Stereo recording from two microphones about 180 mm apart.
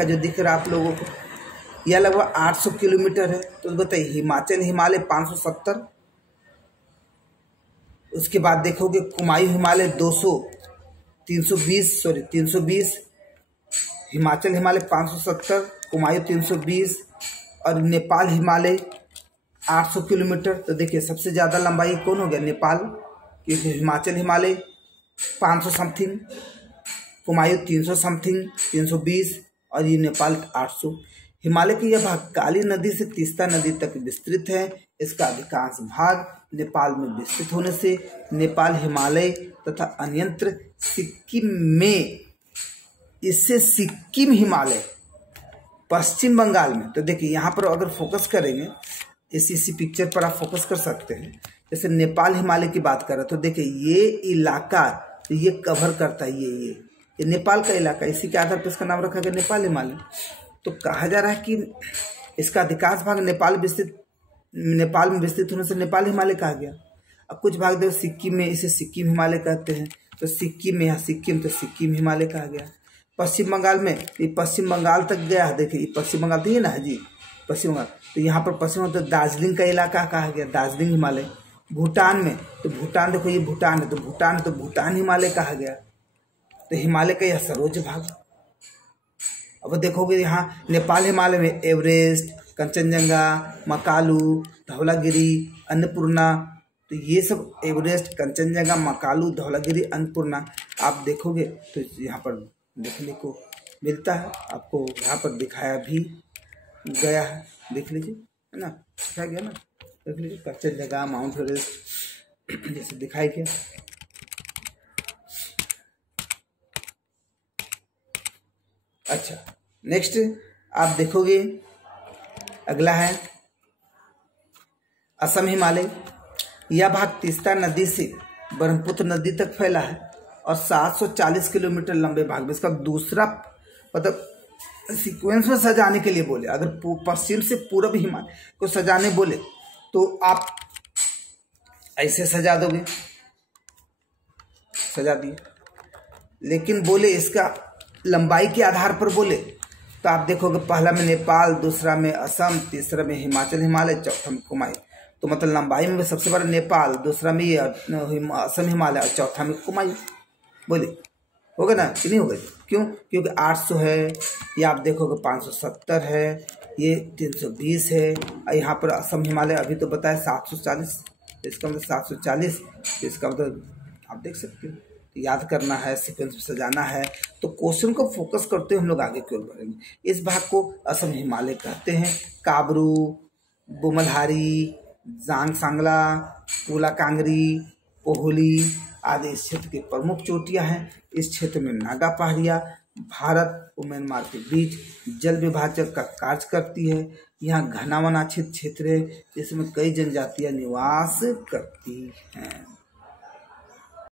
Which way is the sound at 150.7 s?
15° right (ahead or behind).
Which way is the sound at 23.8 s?
Centre (ahead or behind).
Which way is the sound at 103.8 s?
10° right (ahead or behind).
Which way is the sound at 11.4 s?
10° right (ahead or behind).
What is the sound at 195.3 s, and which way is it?
Speech, 20° right (ahead or behind).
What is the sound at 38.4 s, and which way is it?
A man's voice, centre (ahead or behind).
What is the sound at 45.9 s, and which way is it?
Speech, centre (ahead or behind).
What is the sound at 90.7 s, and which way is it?
Speech, 5° right (ahead or behind).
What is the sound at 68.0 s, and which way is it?
Speech, 10° right (ahead or behind).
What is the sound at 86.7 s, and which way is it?
Speech, 10° right (ahead or behind).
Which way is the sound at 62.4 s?
10° right (ahead or behind).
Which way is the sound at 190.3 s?
10° right (ahead or behind).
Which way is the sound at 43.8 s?
Centre (ahead or behind).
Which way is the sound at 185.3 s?
10° right (ahead or behind).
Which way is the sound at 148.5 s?
15° right (ahead or behind).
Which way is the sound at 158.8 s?
10° right (ahead or behind).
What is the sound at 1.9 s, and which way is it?
Speech, 5° right (ahead or behind).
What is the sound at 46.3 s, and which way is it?
Speech, 15° right (ahead or behind).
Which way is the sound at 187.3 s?
60° right (ahead or behind).